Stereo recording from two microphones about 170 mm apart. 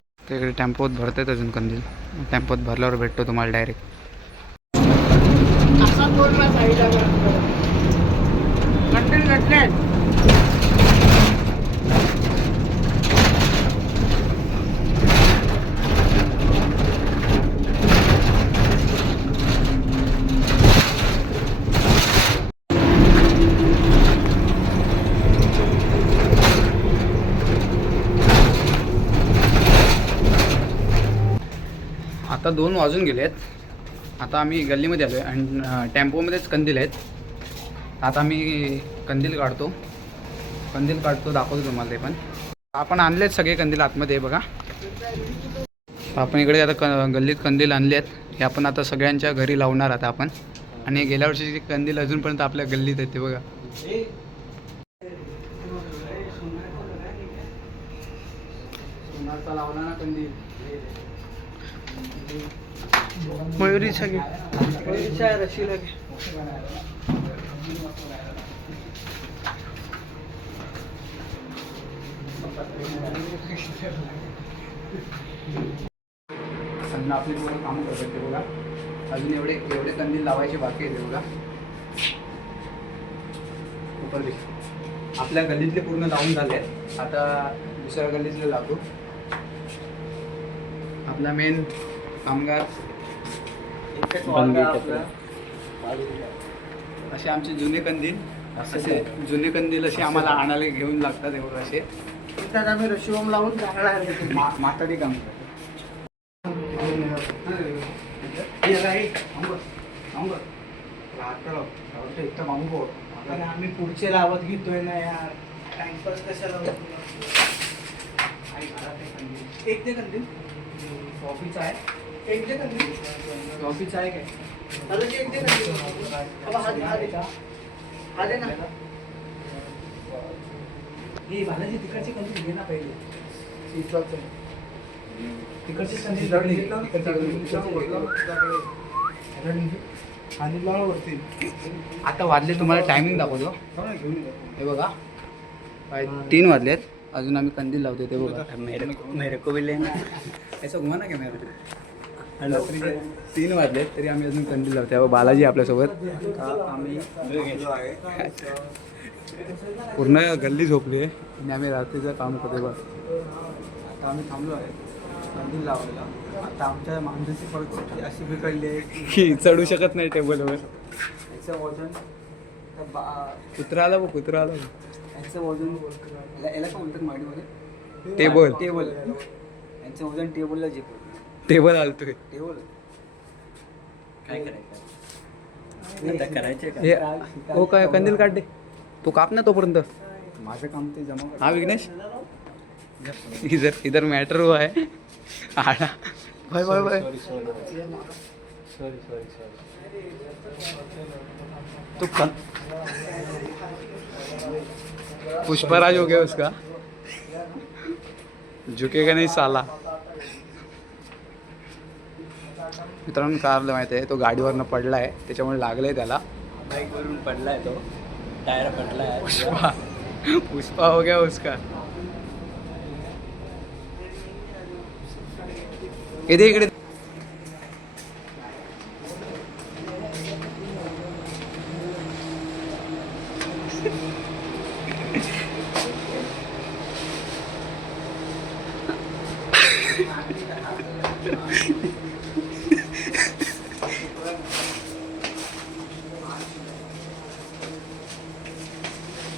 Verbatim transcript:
तर इकडे टेम्पोत भरत आहेत अजून कंदील. टेम्पोत भरल्यावर भेटतो तुम्हाला डायरेक्ट. आता दोन वाजून गेले आहेत. आता आम्ही गल्लीमध्ये आलो आहे आणि टेम्पोमध्येच कंदील आहेत. आता आम्ही कंदील काढतो कंदील काढतो दाखवतो तुम्हाला. ते पण आपण आणलेत सगळे कंदील आतमध्ये बघा. आपण इकडे आता क गल्लीत कंदील आणले आहेत. हे आपण आता सगळ्यांच्या घरी लावणार आता आपण. आणि गेल्या वर्षीचे कंदील अजूनपर्यंत आपल्या गल्लीत आहेत ते बघा. सोनारचा लावला ना कंदील. मयुरीचा घे मयुरीचा रशीला घे. आपली पूर्ण कामं करतात ते बघा. अजून एवढे एवढे कंदील लावायचे बाकी आहे ते बघा. आपल्या गल्लीतले पूर्ण लावून झाले आहेत. आता दुसऱ्या गल्लीतले लावतो. आपला मेन कामगार असे आमचे जुने कंदील असे जुने कंदील असे आम्हाला आणायला घेऊन लागतात. एवढं असे त्यात आम्ही रशिवम लावून माताडी काम करतो. आम्ही पुढचे लावत घेतोय ना यार. टाइमपास कशाला एक ते कंदील कॉफीचा आहे. एक दे कंदील कॉफीचा आहे काय. अरे एक दे कंदील. अब हा दे हा दे हा दे ना. हे बालाजी तिकडचे कंदील घे ना पहिले. तिकडचे तिकडचे कंदील घेतलं आणि लाववरती. आता वाजले तुम्हाला टायमिंग दाखवतो. हे बघा तीन वाजलेत. अजून आम्ही कंदील लावतो ते बघा. मेरे मेरे को भी लेना ऐसा घुमा ना कॅमेरा. तीन वाजलेत तरी आम्ही अजून कंदील लावतो. बालाजी आपल्यासोबत. आम्ही पूर्ण गल्ली झोपली आहे आणि आम्ही रात्रीचं काम करतो बघ. आता आम्ही थांबलो आहे कंदील लावायला. आता आमच्या माणसाची परिस्थिती अशी बिघडली आहे की चढू शकत नाही टेबलवर. याचं वजन कुत्रा आला बघ कुत्रा आला. याचं वजन याला काय बोलतात मराठीमध्ये. टेबल टेबल यांचं वजन टेबलला झेपलं. Table आलतोय table. काय करायचं करायचं हो काय कंदील काढते तो काप ना तोपर्यंत. माझं काम ते जमा. हा विघ्नेश इधर इधर मॅटर हुआ है. आडा bye bye bye. Sorry sorry sorry तो पुष्पराज हो गया उसका. झुकेगा नहीं साला. मित्रांनो कारला माहिती आहे तो गाडीवरनं पडला आहे त्याच्यामुळे लागलंय त्याला. बाईकवरून पडला आहे तो. टायर फटला आहे. पुष्पा पुष्पा हो गया उसका. इथे इकडे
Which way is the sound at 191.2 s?
55° left (ahead or behind).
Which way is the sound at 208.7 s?
15° left (ahead or behind).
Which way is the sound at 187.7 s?
90° left.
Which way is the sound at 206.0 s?
15° right (ahead or behind).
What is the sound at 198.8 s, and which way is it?
Speech, 20° right (ahead or behind).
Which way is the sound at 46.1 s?
5° right (ahead or behind).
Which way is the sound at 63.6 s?
15° left (ahead or behind).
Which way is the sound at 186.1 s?
60° left (ahead or behind).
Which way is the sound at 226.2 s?
15° left (ahead or behind).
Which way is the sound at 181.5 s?
90° left.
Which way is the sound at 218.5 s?
35° right (ahead or behind).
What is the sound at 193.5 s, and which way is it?
A man's voice, centre (ahead or behind).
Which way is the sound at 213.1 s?
15° left (ahead or behind).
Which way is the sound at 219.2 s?
10° left (ahead or behind).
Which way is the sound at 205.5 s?
Centre (ahead or behind).